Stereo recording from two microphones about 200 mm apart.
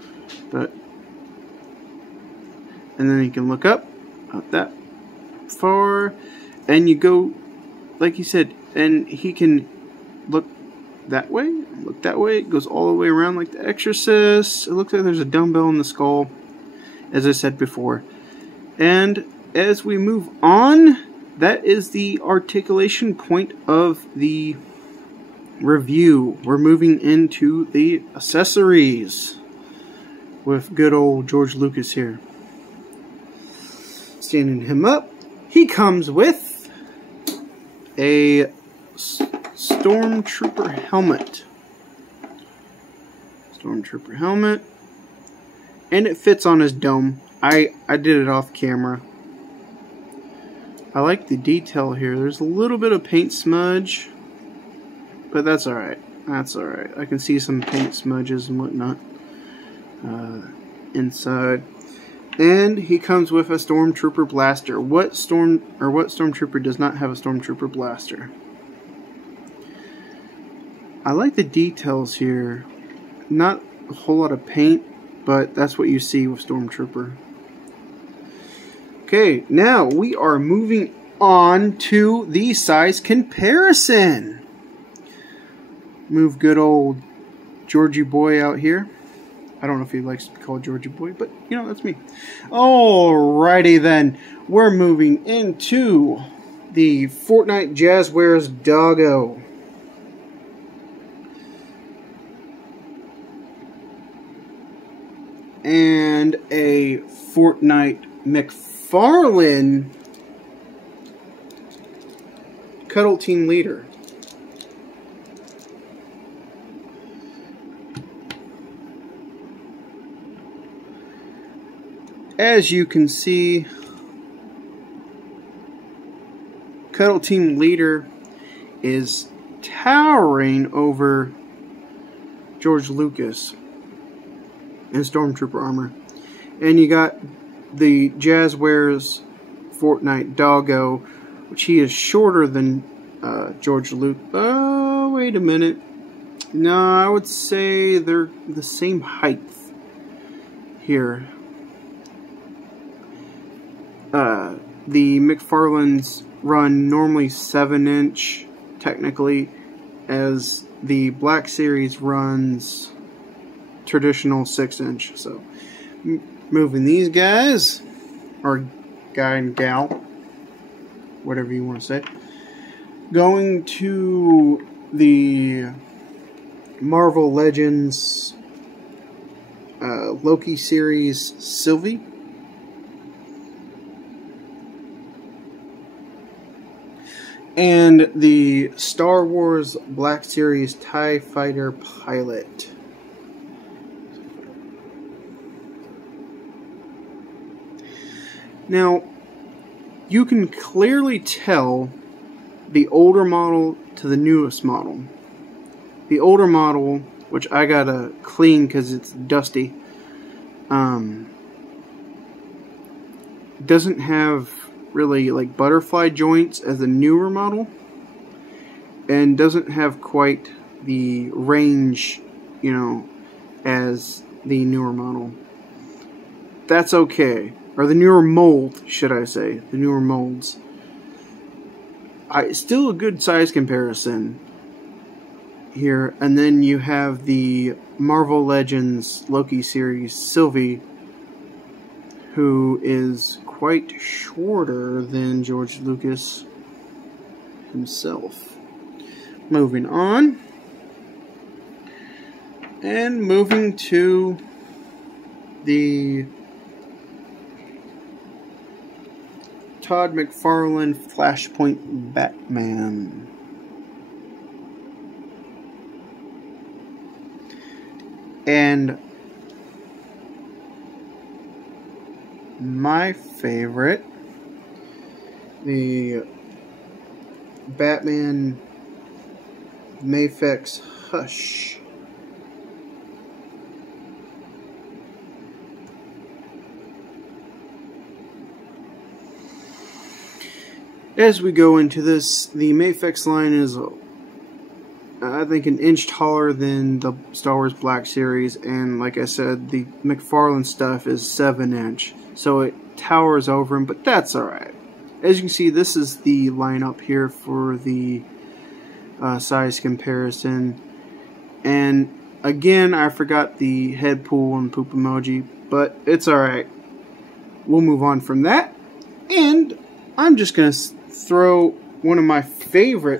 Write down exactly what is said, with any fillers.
But and then you can look up, not that far, and you go, like he said, and he can look that way, look that way. It goes all the way around like The Exorcist. It looks like there's a dumbbell in the skull, as I said before. And as we move on, that is the articulation point of the review. We're moving into the accessories with good old George Lucas here. Standing him up, he comes with a Stormtrooper helmet. Stormtrooper helmet. And it fits on his dome. I, I did it off camera. I like the detail here. There's a little bit of paint smudge, but that's alright. That's alright. I can see some paint smudges and whatnot uh, inside. And he comes with a Stormtrooper blaster. What storm or what Stormtrooper does not have a Stormtrooper blaster? I like the details here. Not a whole lot of paint, but that's what you see with Stormtrooper. Okay, now we are moving on to the size comparison. Move good old Georgie boy out here. I don't know if he likes to be called Georgie boy, but you know, that's me. Alrighty then, we're moving into the Fortnite Jazwares Doggo. And a Fortnite McFarlane Cuddle Team Leader. As you can see, Cuddle Team Leader is towering over George Lucas in Stormtrooper armor. And you got the Jazwares Fortnite Doggo, which he is shorter than uh, George Lucas. Oh, wait a minute. No, I would say they're the same height here. Uh, the McFarlanes run normally seven inch, technically, as the Black Series runs traditional six inch. So m moving these guys, or guy and gal, whatever you want to say, going to the Marvel Legends uh, Loki series Sylvie. And the Star Wars Black Series TIE Fighter Pilot. Now, you can clearly tell the older model to the newest model. The older model, which I gotta clean because it's dusty, um, doesn't have really like butterfly joints as a newer model, and doesn't have quite the range, you know, as the newer model. That's okay. Or the newer mold, should I say. The newer molds. I, still a good size comparison here. And then you have the Marvel Legends Loki series Sylvie, who is quite shorter than George Lucas himself. Moving on. And moving to the Todd McFarlane Flashpoint Batman. And my favorite, the Batman Mafex Hush. As we go into this, the Mafex line is, uh, I think, an inch taller than the Star Wars Black Series, and like I said, the McFarlane stuff is seven inch. So it towers over him, but that's alright. As you can see, this is the lineup here for the uh, size comparison. And again, I forgot the head pool and poop emoji, but it's alright. We'll move on from that. And I'm just going to throw one of my favorite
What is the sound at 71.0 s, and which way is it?
Speech, 10° right (ahead or behind).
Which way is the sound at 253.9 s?
5° left (ahead or behind).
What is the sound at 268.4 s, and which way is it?
Speech, centre (ahead or behind).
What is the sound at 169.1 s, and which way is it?
Speech, 5° left (ahead or behind).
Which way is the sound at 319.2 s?
25° right (ahead or behind).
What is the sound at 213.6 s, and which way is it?
Speech, 10° right (ahead or behind).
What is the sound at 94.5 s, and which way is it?
Speech, 10° left (ahead or behind).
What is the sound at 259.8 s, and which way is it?
Speech, 10° right (ahead or behind).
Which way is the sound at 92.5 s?
10° left (ahead or behind).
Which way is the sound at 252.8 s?
Centre (ahead or behind).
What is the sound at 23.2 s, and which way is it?
Speech, 10° right (ahead or behind).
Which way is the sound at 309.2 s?
10° right (ahead or behind).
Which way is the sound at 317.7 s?
10° right (ahead or behind).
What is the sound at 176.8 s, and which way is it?
Speech, 15° right (ahead or behind).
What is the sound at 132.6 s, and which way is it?
Speech, 10° right (ahead or behind).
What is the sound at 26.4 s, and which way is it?
Speech, centre (ahead or behind).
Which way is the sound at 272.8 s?
15° right (ahead or behind).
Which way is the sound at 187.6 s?
30° left (ahead or behind).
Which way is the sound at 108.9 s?
Centre (ahead or behind).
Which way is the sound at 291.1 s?
5° right (ahead or behind).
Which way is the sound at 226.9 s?
10° right (ahead or behind).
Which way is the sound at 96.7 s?
Centre (ahead or behind).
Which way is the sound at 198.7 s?
10° right (ahead or behind).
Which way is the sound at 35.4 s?
10° right (ahead or behind).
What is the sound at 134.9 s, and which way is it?
Speech, 10° right (ahead or behind).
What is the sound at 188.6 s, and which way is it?
Speech, centre (ahead or behind).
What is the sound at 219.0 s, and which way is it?
Speech, 10° right (ahead or behind).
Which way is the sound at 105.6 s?
Centre (ahead or behind).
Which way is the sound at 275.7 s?
20° right (ahead or behind).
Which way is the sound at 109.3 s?
15° right (ahead or behind).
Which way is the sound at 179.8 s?
15° right (ahead or behind).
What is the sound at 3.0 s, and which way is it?
Speech, 5° right (ahead or behind).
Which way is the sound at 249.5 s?
15° right (ahead or behind).